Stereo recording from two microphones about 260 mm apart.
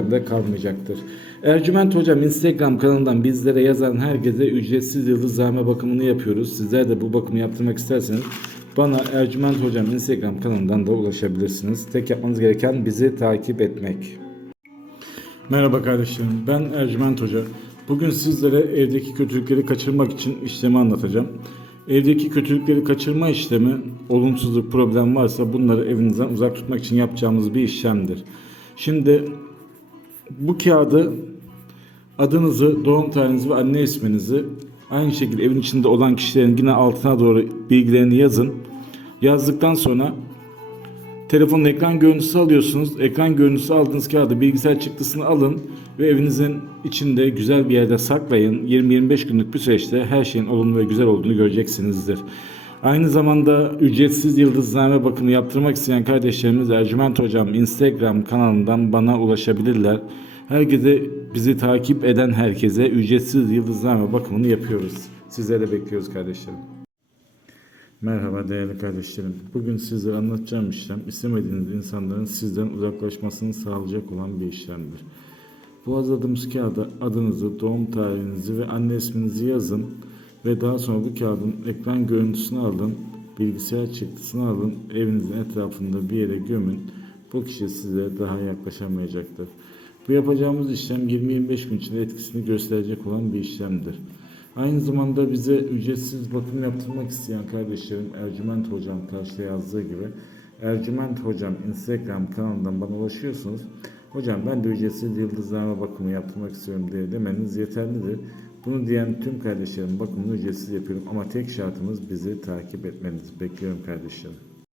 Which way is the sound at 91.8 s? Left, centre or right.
Centre.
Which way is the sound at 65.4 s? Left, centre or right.
Centre.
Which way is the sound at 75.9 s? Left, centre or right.
Right.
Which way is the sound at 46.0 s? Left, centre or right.
Right.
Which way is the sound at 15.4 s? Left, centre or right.
Right.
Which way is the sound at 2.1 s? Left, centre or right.
Right.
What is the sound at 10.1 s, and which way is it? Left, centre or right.
Speech, centre.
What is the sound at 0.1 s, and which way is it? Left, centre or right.
Speech, centre.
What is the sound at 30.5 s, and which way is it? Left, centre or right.
A man's voice, centre.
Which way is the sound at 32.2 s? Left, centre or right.
Right.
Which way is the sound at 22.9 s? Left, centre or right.
Right.